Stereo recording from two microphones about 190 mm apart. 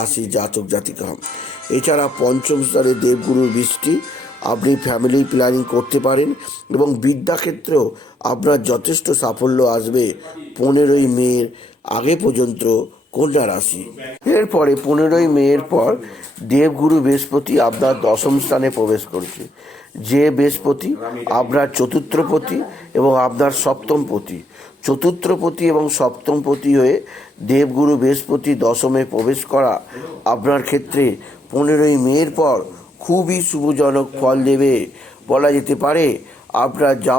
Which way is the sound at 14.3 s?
10° left (ahead or behind).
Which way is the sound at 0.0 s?
35° left (ahead or behind).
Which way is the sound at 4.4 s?
25° left (ahead or behind).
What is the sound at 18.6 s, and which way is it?
A man's voice, centre (ahead or behind).